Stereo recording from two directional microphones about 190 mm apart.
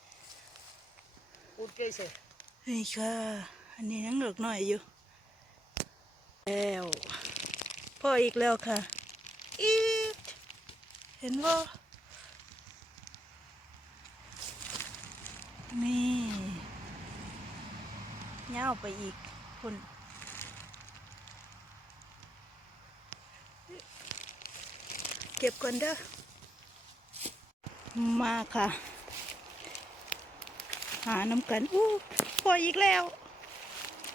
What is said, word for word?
พูดเกยเสนี่ค่ะอันนี้ยังเหลือหน่อยอยู่แล้วพ่ออีกแล้วค่ะอีกเห็นว่านี่เง่าไปอีกคุณเก็บก่อนเด้อมาค่ะหาน้ำกันอู้พออีกแล้ว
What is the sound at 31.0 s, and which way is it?
Speech, 10° left (ahead or behind).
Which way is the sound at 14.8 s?
10° left (ahead or behind).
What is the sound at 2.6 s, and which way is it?
Speech, centre (ahead or behind).